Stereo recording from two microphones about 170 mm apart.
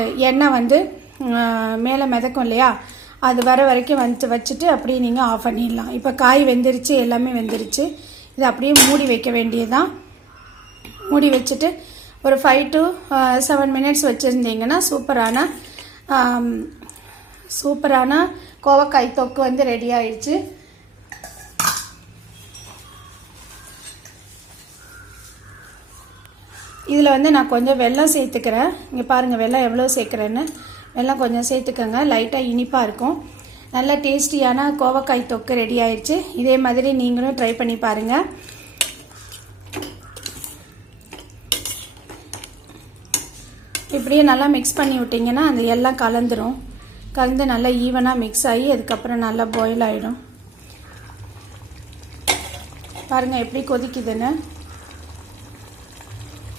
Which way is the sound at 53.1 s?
20° right (ahead or behind).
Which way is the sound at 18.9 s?
15° right (ahead or behind).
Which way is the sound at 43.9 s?
15° right (ahead or behind).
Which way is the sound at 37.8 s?
15° right (ahead or behind).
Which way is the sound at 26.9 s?
20° right (ahead or behind).